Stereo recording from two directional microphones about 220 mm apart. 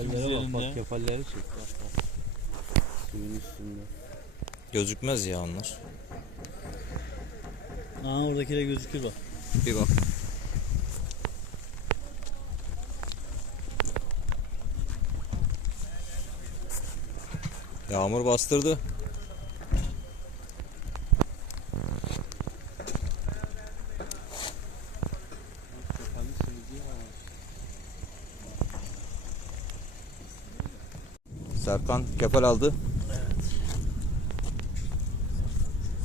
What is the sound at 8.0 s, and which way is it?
Speech, 50° left (ahead or behind).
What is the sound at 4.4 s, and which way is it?
A man's voice, 25° left (ahead or behind).